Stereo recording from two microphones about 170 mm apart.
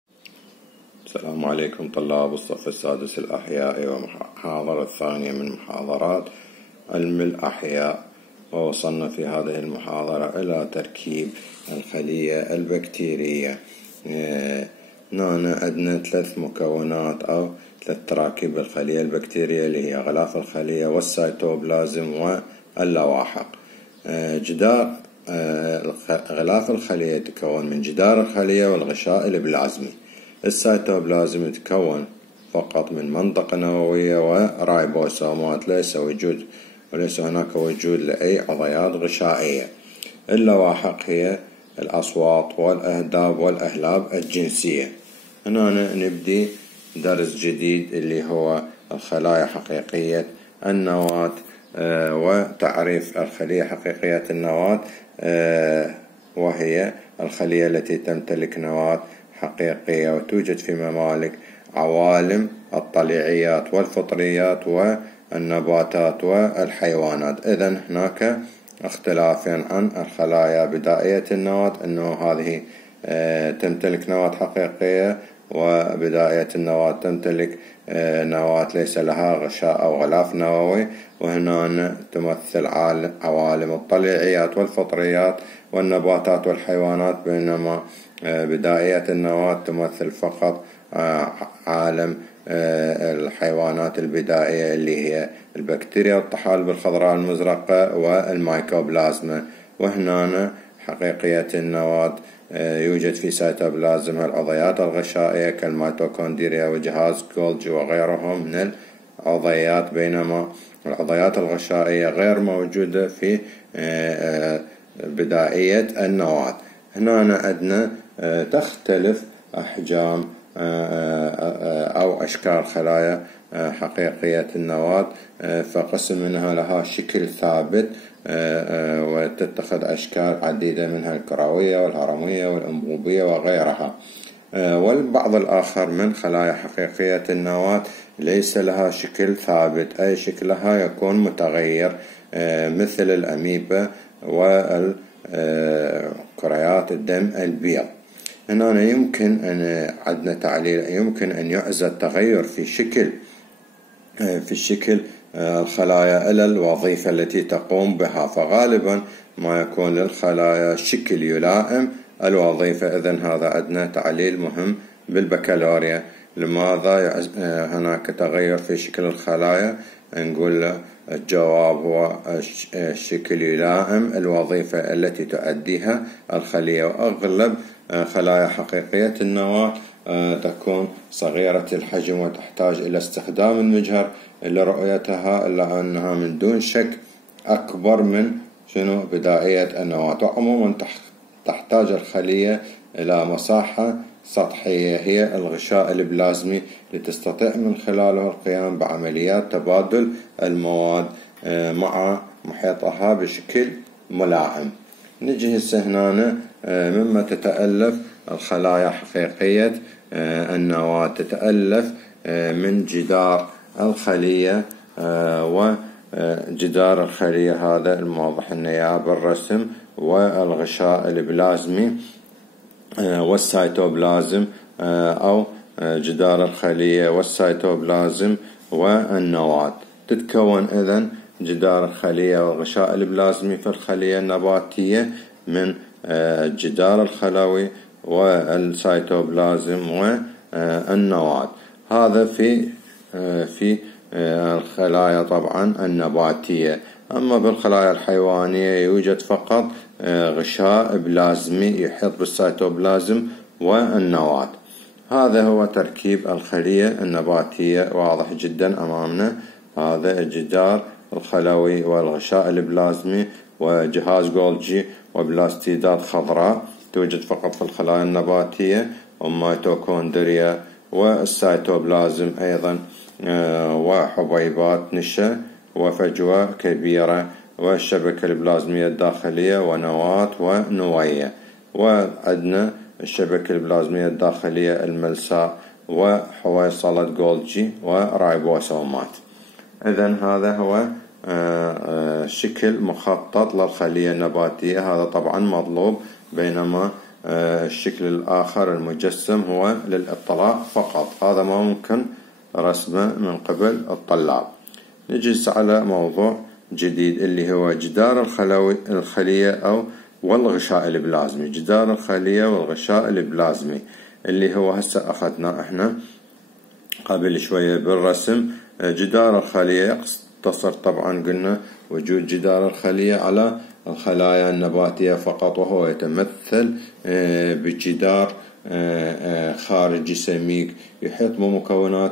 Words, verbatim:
السلام عليكم طلاب الصف السادس الأحياء، والمحاضرة الثانية من محاضرات علم الأحياء. ووصلنا في هذه المحاضرة إلى تركيب الخلية البكتيرية. هنا عندنا ثلاث مكونات أو ثلاث تراكيب الخلية البكتيرية اللي هي غلاف الخلية والسيتوبلازم واللواحق. جدار غلاف الخلية يتكون من جدار الخلية والغشاء البلازمي. السيتوبلازم يتكون فقط من منطقة نووية ورايبوسومات، ليس وجود وليس هناك وجود لأي عضيات غشائية. اللواحق هي الأصوات والأهداب والأهلاب الجنسية. هنا نبدي درس جديد اللي هو الخلايا حقيقية النواة، آه وتعريف الخلية حقيقية النواة، آه وهي الخلية التي تمتلك نواة حقيقية وتوجد في ممالك عوالم الطليعيات والفطريات والنباتات والحيوانات. إذن هناك اختلافا عن الخلايا بدائية النواة، أنه هذه تمتلك نواة حقيقية، وبدائية النواة تمتلك نواة ليس لها غشاء أو غلاف نووي. وهنا تمثل عوالم الطليعيات والفطريات والنباتات والحيوانات، بينما بدائية النواة تمثل فقط عالم الحيوانات البدائية اللي هي البكتيريا والطحالب الخضراء المزرقة والميكوبلازما. وهنا حقيقية النواة يوجد في سيتوبلازم العضيات الغشائية كالميتوكوندريا وجهاز جولجي وغيرهم من العضيات، بينما العضيات الغشائية غير موجودة في بدائية النواة. هنا عندنا تختلف أحجام أو أشكال خلايا حقيقية النواة، فقسم منها لها شكل ثابت وتتخذ أشكال عديدة منها الكروية والهرمية والأنبوبية وغيرها. والبعض الآخر من خلايا حقيقية النواة ليس لها شكل ثابت، أي شكلها يكون متغير، مثل الأميبا والكريات الدم البيض. هنا يمكن أن عندنا تعليل يمكن أن يعزى التغير في شكل في الشكل الخلايا إلى الوظيفة التي تقوم بها، فغالبا ما يكون للخلايا شكل يلائم الوظيفة. إذن هذا عندنا تعليل مهم بالبكالوريا. لماذا هناك تغير في شكل الخلايا؟ نقول الجواب هو الشكل يلائم الوظيفة التي تؤديها الخلية. وأغلب خلايا حقيقية النواة تكون صغيرة الحجم وتحتاج إلى استخدام المجهر اللي رؤيتها إلا أنها من دون شك أكبر من شنو بدائية النواة. وعموما تحتاج الخلية إلى مساحة سطحية هي الغشاء البلازمي لتستطيع من خلاله القيام بعمليات تبادل المواد مع محيطها بشكل ملاعم. نجي هسه هنا مما تتألف الخلايا حقيقية النواة. تتألف من جدار الخلية، وجدار الخلية هذا الموضح لنا اياه بالرسم، والغشاء البلازمي والسيتوبلازم أو جدار الخلية والسيتوبلازم والنواة. تتكون إذن جدار الخلية والغشاء البلازمي في الخلية النباتية من الجدار الخلوي والسيتوبلازم والنواة. هذا في في الخلايا طبعا النباتية. أما بالخلايا الحيوانية يوجد فقط غشاء بلازمي يحيط بالسيتوبلازم والنواة. هذا هو تركيب الخلية النباتية، واضح جدا أمامنا. هذا الجدار الخلوي والغشاء البلازمي وجهاز جولجي وبلاستيدات خضراء توجد فقط في الخلايا النباتية، وميتوكوندريا والسيتوبلازم أيضا، وحبيبات نشا وفجوة كبيرة والشبكة البلازمية الداخلية ونواة ونوية. وعندنا الشبكة البلازمية الداخلية الملساء وحويصلة جولجي ورايبوسومات. إذن هذا هو شكل مخطط للخلية النباتية. هذا طبعا مطلوب، بينما الشكل الآخر المجسم هو للإطلاع فقط. هذا ما ممكن رسمه من قبل الطلاب. نجلس على موضوع جديد اللي هو جدار الخلوي الخلية أو والغشاء البلازمي. جدار الخلية والغشاء البلازمي اللي هو هسه أخذنا احنا قبل شوية بالرسم. جدار الخلية يقتصر طبعا قلنا وجود جدار الخلية على الخلايا النباتية فقط، وهو يتمثل بجدار خارجي سميك يحيط بمكونات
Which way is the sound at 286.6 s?
15° left (ahead or behind).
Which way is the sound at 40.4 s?
35° left (ahead or behind).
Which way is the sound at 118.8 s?
25° right (ahead or behind).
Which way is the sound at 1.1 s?
10° left (ahead or behind).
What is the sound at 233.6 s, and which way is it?
Speech, 10° left (ahead or behind).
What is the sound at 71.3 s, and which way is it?
Speech, 5° right (ahead or behind).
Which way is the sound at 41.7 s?
20° left (ahead or behind).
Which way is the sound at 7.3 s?
10° left (ahead or behind).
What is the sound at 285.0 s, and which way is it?
Speech, 15° left (ahead or behind).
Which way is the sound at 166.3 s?
15° right (ahead or behind).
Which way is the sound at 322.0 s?
25° left (ahead or behind).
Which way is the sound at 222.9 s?
10° left (ahead or behind).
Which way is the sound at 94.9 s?
5° right (ahead or behind).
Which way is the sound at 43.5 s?
20° left (ahead or behind).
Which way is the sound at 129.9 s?
25° right (ahead or behind).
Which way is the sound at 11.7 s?
25° left (ahead or behind).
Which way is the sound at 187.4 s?
30° right (ahead or behind).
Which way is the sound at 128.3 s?
15° right (ahead or behind).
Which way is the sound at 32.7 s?
30° left (ahead or behind).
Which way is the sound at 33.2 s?
15° left (ahead or behind).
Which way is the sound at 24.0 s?
20° left (ahead or behind).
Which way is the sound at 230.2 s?
5° left (ahead or behind).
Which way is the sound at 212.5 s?
10° left (ahead or behind).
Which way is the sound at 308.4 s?
15° left (ahead or behind).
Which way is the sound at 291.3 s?
20° left (ahead or behind).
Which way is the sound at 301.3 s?
20° left (ahead or behind).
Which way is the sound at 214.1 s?
15° left (ahead or behind).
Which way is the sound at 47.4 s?
10° left (ahead or behind).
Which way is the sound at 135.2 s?
15° right (ahead or behind).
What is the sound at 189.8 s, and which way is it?
Speech, 35° right (ahead or behind).